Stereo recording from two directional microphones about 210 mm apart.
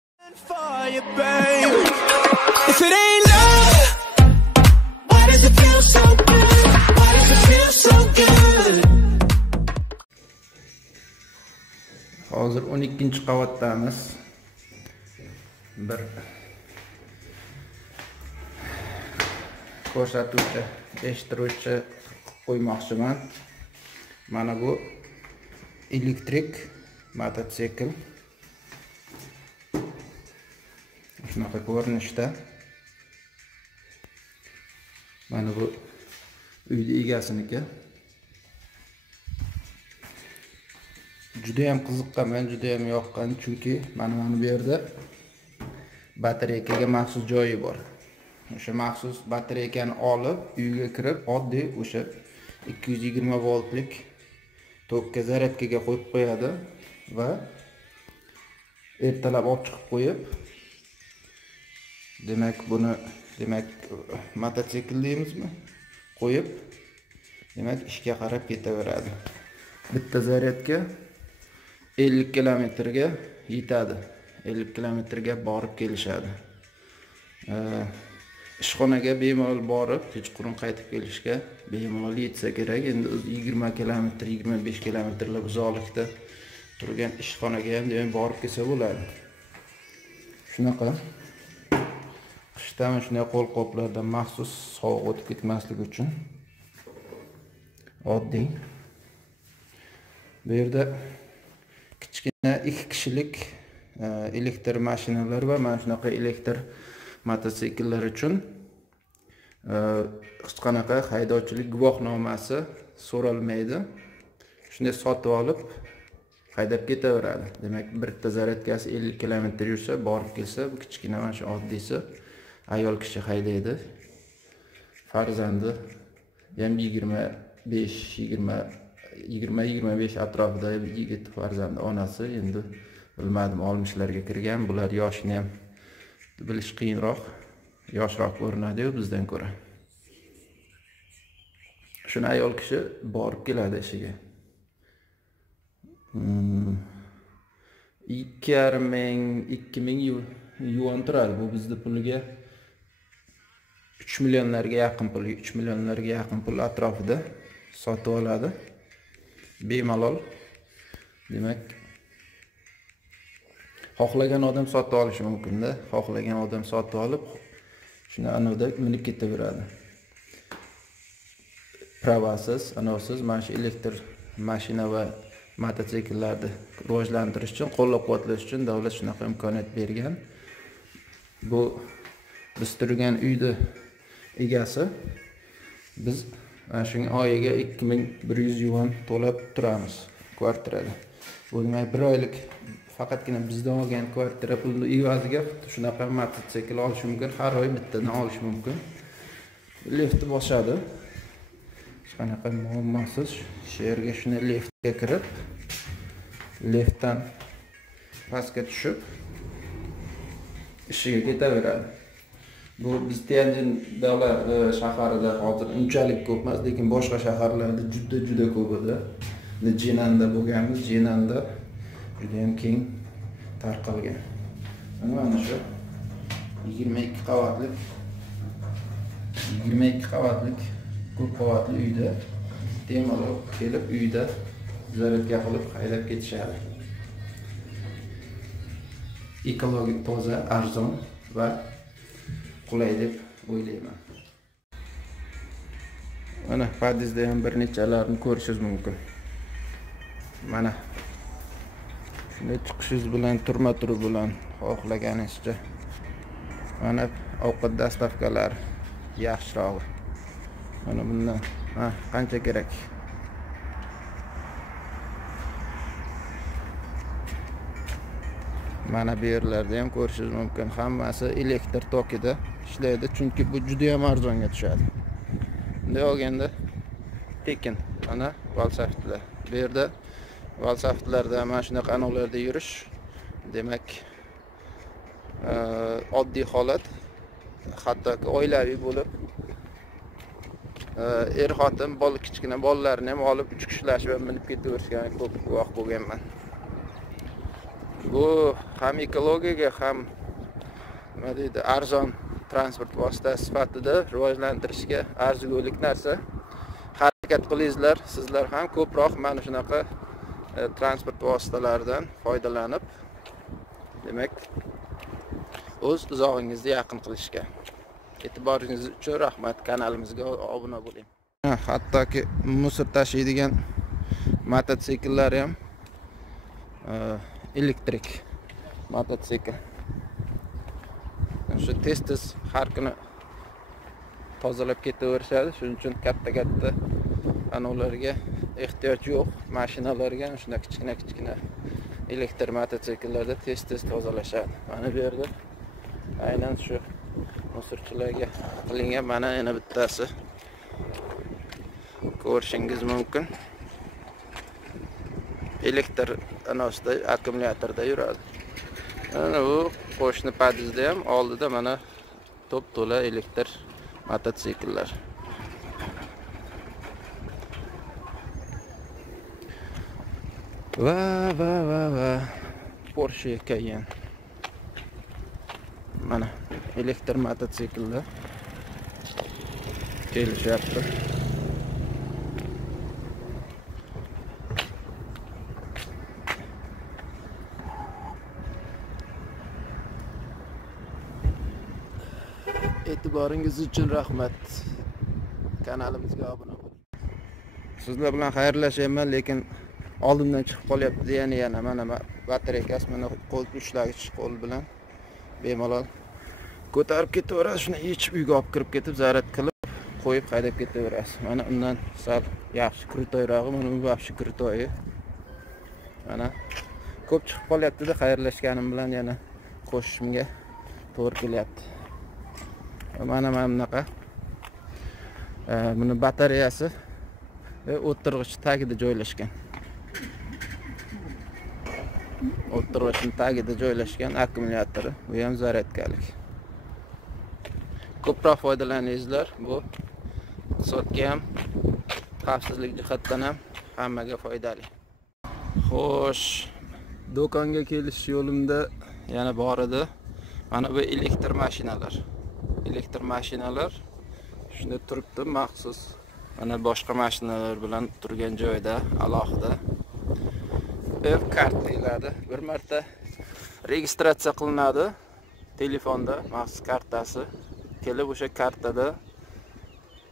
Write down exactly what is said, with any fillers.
Fire, babe. If it ain't love, why does it feel so good? Why does it feel so good? Hozir o'n ikkinchi qavatdamiz. Bir ko'rsatuvchi, eshittiruvchi qo'ymoqchiman. Mana bu elektrik mototsikl. Shunaqa ko'rinishda. Mana bu uyda egasiniki. Juda ham qiziqqaman, juda ham yoqqan, chunki mana mana bu yerda batareykaga maxsus joyi bor. O'sha maxsus batareykani olib, uyga kirib, oddiy o'sha ikki yuz yigirma voltlik tokka zaryadkaga qo'yib qo'yadi va ertalab olib chiqib qo'yib, demak buni, demak mototsikl deymizmi? Qo'yib, demak ishga qarab ketaveradi. Bitta zaryadka ellik kilometrga yetadi. ellik kilometrga borib kelishadi. Ishxonaga bemalol borib, kechqurun qaytib kelishga bemalol yetsa kerak. Endi yigirma kilometr, yigirma besh kilometrlar uzoqlikda turgan ishxonaga ham demak borib kelsa bo'ladi. Shunaqa. Qishda shunday qo'lqoplardan maxsus sovuq o'tib ketmasligi uchun oddiy. Bu yerda kichkina ikki kishilik elektr mashinalar va mana shunaqa elektr mototsikllar uchun hech qanaqa haydovchilik guvohnomasi so'ralmaydi. Shunday sotib olib haydab ketaveradi. Demak, bitta zaryadkasi ellik kilometr yursa, borib kelsa, bu kichkina mana shu oddiysi ayol kishi haydaydi. Farzandi ham yigirma besh yigirma yigirma besh atrofida yigit farzandi, onasi endi bilmadim, olmishlarga kirgan. Bular yoshini ham bilish qiyinroq, yoshroq ko'rinadi-yu bizdan ko'ra. Shuni ayol kishi borib keladi ishiga. ikki yarim ming, ikki ming yuan turadi. Bu bizning puliga uch millionlarga yaqin pul, uch millionlarga yaqin pul atrofida sotib oladi. Bemalol. Demak, xohlagan odam sotib olishi mumkin-da. Xohlagan odam sotib olib, shuni anoda minib ketaveradi. Pravasiz, anosiz mana shu elektr mashina va mototsikllarni rivojlantirish uchun, qo'llab-quvvatlash uchun davlat shunaqa imkoniyat bergan. Bu biz turgan uyda egasi. Biz mana shunga oyiga ikki ming bir yuz yuan to'lab turamiz kvartirada. Bu demak bir oylik faqatgina bizdan olgan kvartira pulni evaziga shunaqa mototsikl olish mumkin. Har oy bittadan olish mumkin. Liftni bosadi. Hech qanaqa muammosiz shu yerga shuni liftga kirib, liftdan pastga tushib ishiga ketaveradi. Bu biz Tianjin davlat shaharida hozir unchalik ko'p emas, lekin boshqa shaharlarda juda juda ko'p edi. Jinanda bo'lganmiz, Jinanda juda ham keng tarqalgan. Mana shu yigirma ikki qavatlik yigirma ikki qavatlik ko'p qavatli uyda bemalol kelib uyda zaryadka qilib haydab ketishadi. Ekologik, toza, arzon va qulay deb o'ylayman. Mana padizda ham bir nechalarni ko'rishingiz mumkin. Mana shunday chiqishingiz bilan, turma turi bilan xohlaganingizcha. Mana ovqat dastavkalari yaxshirog'i. Mana bundan ha qancha kerak? Mana bu yerlarda ham ko'rishingiz mumkin. Hammasi elektr tokida ishlaydi, chunki bu juda ham arzonga tushadi. Bunday olganda tekin. Mana valsafitlar. Bu yerda valsafitlarda mana shunaqa anoqlarda yurish, demak, oddiy holat, hattoki oilaviy bo'lib, er xotin bola kichkina bolalarni ham olib uch kishilash va minib ketaverishgan ko'p guvoh bo'lganman. Bu ham ekologiyaga ham nima deydi, arzon transport vositasi sifatida rivojlantirishga arzigulik narsa. Harakat qilingizlar, sizlar ham ko'proq mana shunaqa transport vositalaridan foydalanib, demak, o'z uzog'ingizni yaqin qilishga. E'tiboringiz uchun rahmat. Kanalimizga obuna bo'ling. Hattoki musor tashiydigan mototsikllari ham elektrik mototsikl. Shu tez-tez har kuni tozalab ketaverishadi. Shuning uchun katta-katta anolarga ehtiyoj yo'q. Mashinalarga shunday kichkina-kichkina elektr mototsikllarda tez-tez tozalashadi. Mana bu yerda aynan shu musorchilarga qilingan mana yana bittasi ko'rishingiz mumkin. Elektr anosida, akkumulyatorda yuradi. Mana bu qo'shni padizda ham oldida mana to'p to'la elektr mototsiklar. Va va va va Porsche Cayenne. Mana elektr mototsikllar kelishyapti. E'tiboringiz uchun rahmat. Kanalimizga obuna bo'ling. Sizlar bilan xayrlashyapman, lekin oldimdan chiqib qolyapti. Yana yana mana batareykasi mana qo'l ushlagich qo'l bilan bemalol ko'tarib ketaverasiz. Shuni yechib uyga olib kirib ketib, zaryad qilib, qo'yib haydab ketaverasiz. Mana undan sal yaxshi krutoyrog'i, mana bu vobshe krutoyi. Mana ko'p chiqib qolyapti-da, xayrlashganim bilan yana qo'shishimga to'g'ri kelyapti. Mana mana bunaqa. Buni batareyasi va o'tirg'ich tagida joylashgan. O'tirg'ichning tagida joylashgan akkumulyatori. Bu ham zaryadkalik. Ko'proq foydalaningizlar. Bu iqtisodga ham, xavfsizlik jihatdan ham hammaga foydali. Xo'sh, do'konga kelish yo'limda yana bor edi. Mana bu elektr mashinalar. Elektr mashinalar shunda turibdi maxsus. Mana boshqa mashinalar bilan turgan joyda alohida F-kart deyiladi. Bir marta registratsiya qilinadi telefonda, maxsus kartasi kelib o'sha kartada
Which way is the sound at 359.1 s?
5° right (ahead or behind).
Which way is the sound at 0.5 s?
Centre (ahead or behind).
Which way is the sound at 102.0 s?
Centre (ahead or behind).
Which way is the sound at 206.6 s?
10° left (ahead or behind).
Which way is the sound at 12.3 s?
Centre (ahead or behind).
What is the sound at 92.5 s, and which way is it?
A man's voice, 5° left (ahead or behind).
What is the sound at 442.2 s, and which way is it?
Speech, 5° right (ahead or behind).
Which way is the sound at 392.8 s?
Centre (ahead or behind).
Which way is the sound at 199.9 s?
25° left (ahead or behind).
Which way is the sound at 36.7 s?
15° left (ahead or behind).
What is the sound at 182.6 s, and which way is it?
Speech, 5° left (ahead or behind).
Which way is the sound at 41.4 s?
Centre (ahead or behind).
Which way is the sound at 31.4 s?
5° right (ahead or behind).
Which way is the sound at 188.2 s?
10° left (ahead or behind).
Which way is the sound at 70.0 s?
10° left (ahead or behind).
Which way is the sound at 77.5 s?
Centre (ahead or behind).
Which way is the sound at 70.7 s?
10° left (ahead or behind).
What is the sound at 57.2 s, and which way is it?
Speech, 15° left (ahead or behind).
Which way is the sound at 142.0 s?
10° left (ahead or behind).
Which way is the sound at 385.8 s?
Centre (ahead or behind).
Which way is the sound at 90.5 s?
20° left (ahead or behind).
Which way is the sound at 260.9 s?
Centre (ahead or behind).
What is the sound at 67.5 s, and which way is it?
Speech, centre (ahead or behind).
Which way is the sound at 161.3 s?
20° left (ahead or behind).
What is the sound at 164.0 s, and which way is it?
Speech, 20° left (ahead or behind).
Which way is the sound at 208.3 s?
5° left (ahead or behind).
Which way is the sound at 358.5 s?
50° right (ahead or behind).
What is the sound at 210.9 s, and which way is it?
Speech, 10° left (ahead or behind).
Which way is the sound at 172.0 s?
20° left (ahead or behind).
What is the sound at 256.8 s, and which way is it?
Speech, 5° left (ahead or behind).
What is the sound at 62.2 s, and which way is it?
Speech, 5° left (ahead or behind).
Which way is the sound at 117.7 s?
10° left (ahead or behind).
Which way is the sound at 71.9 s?
Centre (ahead or behind).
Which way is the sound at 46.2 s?
Centre (ahead or behind).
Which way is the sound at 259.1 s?
5° left (ahead or behind).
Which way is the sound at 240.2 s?
5° left (ahead or behind).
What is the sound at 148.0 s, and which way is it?
Speech, 5° left (ahead or behind).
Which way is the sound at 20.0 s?
5° left (ahead or behind).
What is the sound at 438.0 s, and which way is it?
Speech, centre (ahead or behind).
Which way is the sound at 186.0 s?
5° left (ahead or behind).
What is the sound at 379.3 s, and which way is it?
Vehicle, 30° right (ahead or behind).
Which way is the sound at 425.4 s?
10° left (ahead or behind).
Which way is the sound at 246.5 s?
5° left (ahead or behind).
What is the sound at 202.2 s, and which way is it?
Speech, 5° left (ahead or behind).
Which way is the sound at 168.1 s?
20° left (ahead or behind).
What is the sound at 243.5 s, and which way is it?
Speech, centre (ahead or behind).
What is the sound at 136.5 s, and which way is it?
Speech, centre (ahead or behind).